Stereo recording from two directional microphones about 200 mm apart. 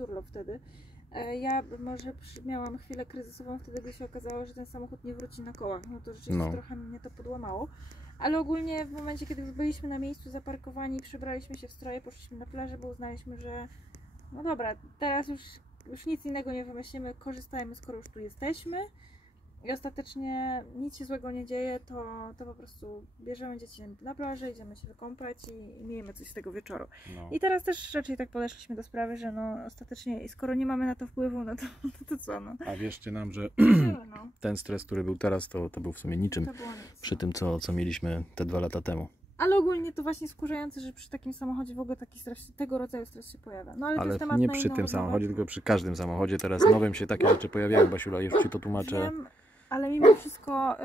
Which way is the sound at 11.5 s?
20° left (ahead or behind).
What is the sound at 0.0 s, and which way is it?
Speech, 25° left (ahead or behind).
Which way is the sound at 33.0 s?
10° right (ahead or behind).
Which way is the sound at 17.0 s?
25° left (ahead or behind).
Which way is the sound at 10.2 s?
25° left (ahead or behind).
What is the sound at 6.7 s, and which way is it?
Speech, 25° left (ahead or behind).